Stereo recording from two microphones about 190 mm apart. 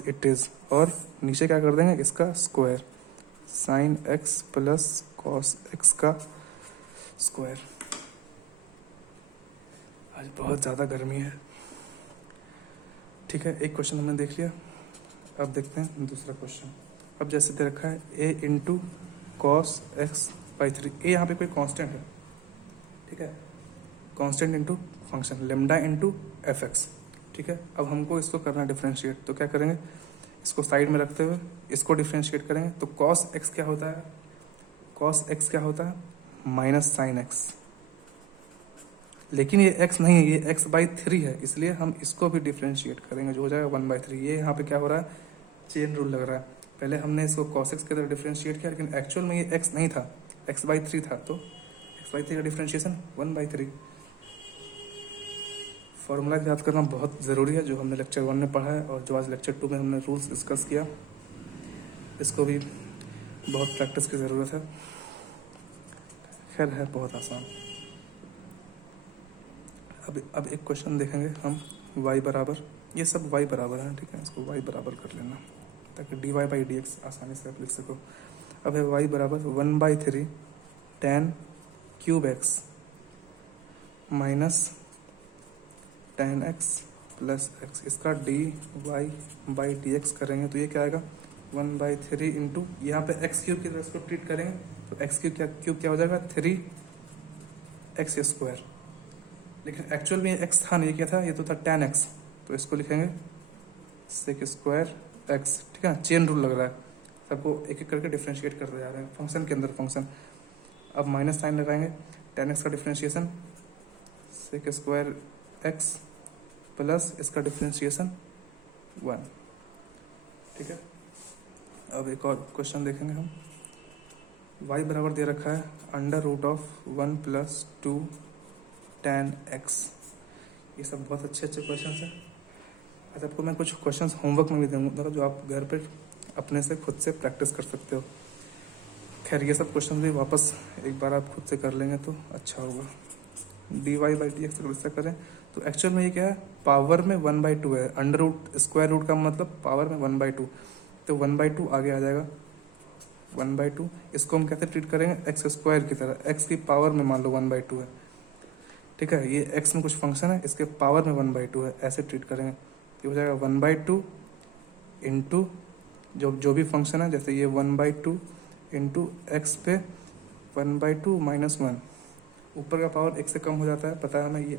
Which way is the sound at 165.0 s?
60° right (ahead or behind).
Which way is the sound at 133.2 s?
60° right (ahead or behind).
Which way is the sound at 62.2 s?
55° right (ahead or behind).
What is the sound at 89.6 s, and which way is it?
Speech, 60° right (ahead or behind).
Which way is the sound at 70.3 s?
60° right (ahead or behind).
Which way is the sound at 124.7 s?
60° right (ahead or behind).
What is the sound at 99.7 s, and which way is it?
Speech, 60° right (ahead or behind).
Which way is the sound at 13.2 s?
65° right (ahead or behind).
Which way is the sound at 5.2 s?
60° right (ahead or behind).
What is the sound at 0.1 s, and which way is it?
Speech, 60° right (ahead or behind).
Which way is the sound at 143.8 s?
60° right (ahead or behind).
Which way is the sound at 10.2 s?
60° right (ahead or behind).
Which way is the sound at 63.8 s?
60° right (ahead or behind).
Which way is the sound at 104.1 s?
60° right (ahead or behind).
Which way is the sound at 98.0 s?
60° right (ahead or behind).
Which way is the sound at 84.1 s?
55° right (ahead or behind).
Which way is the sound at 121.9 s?
60° right (ahead or behind).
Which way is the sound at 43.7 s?
60° right (ahead or behind).